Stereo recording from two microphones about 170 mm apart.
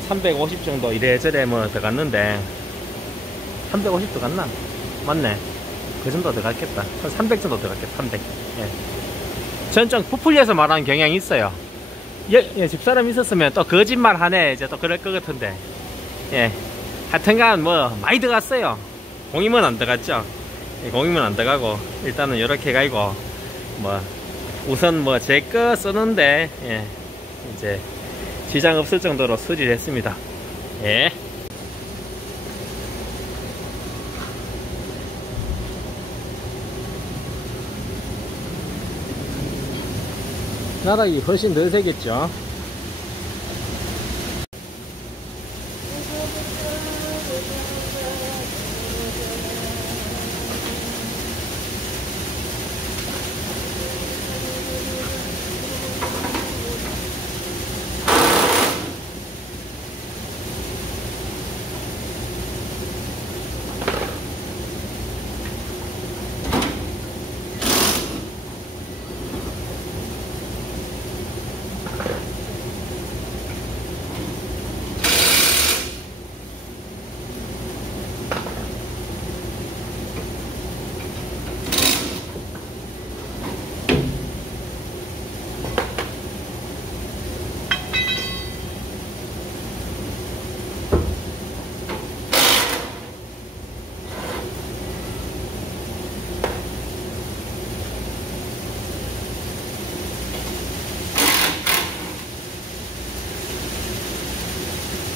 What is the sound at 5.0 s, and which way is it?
Speech, 10° right (ahead or behind).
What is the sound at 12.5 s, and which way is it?
Speech, 20° left (ahead or behind).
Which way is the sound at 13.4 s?
Centre (ahead or behind).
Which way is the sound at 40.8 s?
25° left (ahead or behind).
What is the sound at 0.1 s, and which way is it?
Speech, 20° right (ahead or behind).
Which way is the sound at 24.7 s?
10° right (ahead or behind).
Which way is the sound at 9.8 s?
5° right (ahead or behind).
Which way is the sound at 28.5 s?
10° right (ahead or behind).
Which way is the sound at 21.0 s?
Centre (ahead or behind).